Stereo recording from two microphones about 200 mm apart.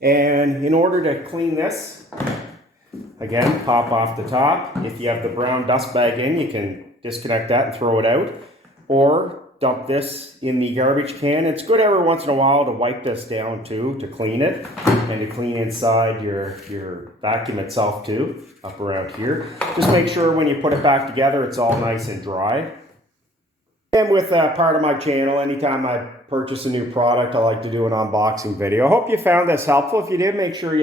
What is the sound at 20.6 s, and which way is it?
A man's voice, 15° right (ahead or behind).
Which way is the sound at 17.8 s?
25° right (ahead or behind).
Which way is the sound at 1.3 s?
15° right (ahead or behind).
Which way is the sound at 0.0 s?
50° right (ahead or behind).